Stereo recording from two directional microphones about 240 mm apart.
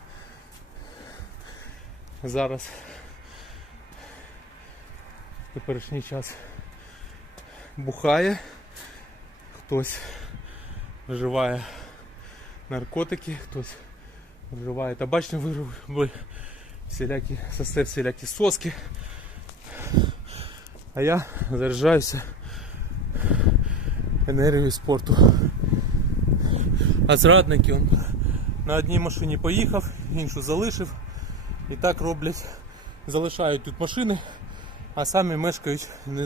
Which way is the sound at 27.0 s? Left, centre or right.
Right.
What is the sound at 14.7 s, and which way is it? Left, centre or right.
Speech, centre.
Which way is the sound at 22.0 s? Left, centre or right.
Centre.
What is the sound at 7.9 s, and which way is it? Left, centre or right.
Speech, centre.